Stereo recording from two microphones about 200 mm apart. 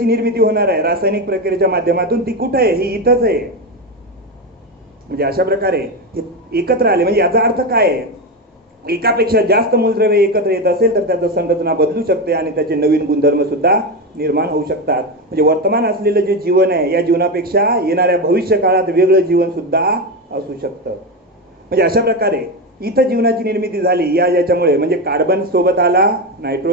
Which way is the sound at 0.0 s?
50° right (ahead or behind).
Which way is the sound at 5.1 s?
50° right (ahead or behind).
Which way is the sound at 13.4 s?
50° right (ahead or behind).